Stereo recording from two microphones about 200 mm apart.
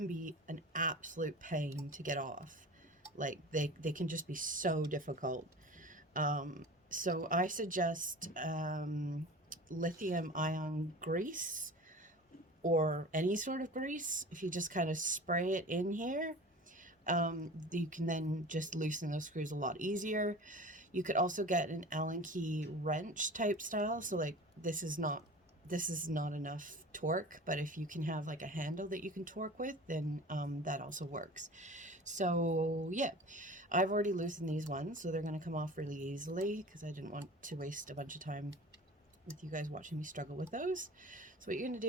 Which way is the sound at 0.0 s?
40° right (ahead or behind).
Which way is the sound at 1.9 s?
40° right (ahead or behind).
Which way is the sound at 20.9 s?
40° right (ahead or behind).